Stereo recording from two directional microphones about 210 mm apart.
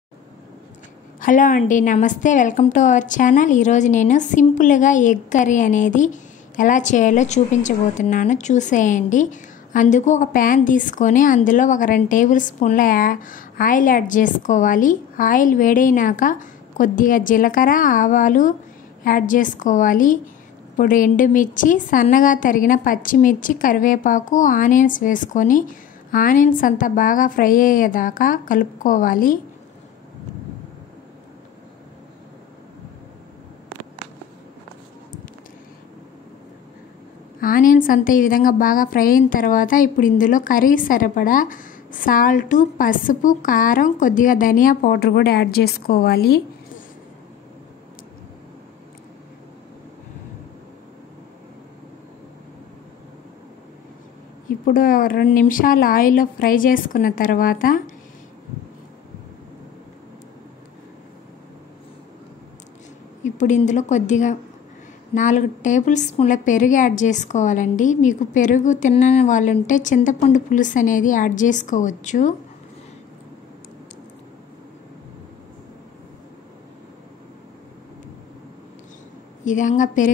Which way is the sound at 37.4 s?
40° left (ahead or behind).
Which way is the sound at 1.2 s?
40° left (ahead or behind).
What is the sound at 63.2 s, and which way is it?
A woman's voice, 35° left (ahead or behind).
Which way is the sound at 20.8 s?
40° left (ahead or behind).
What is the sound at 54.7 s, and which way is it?
A woman's voice, 40° left (ahead or behind).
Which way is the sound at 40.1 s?
40° left (ahead or behind).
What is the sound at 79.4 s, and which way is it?
A woman's voice, 35° left (ahead or behind).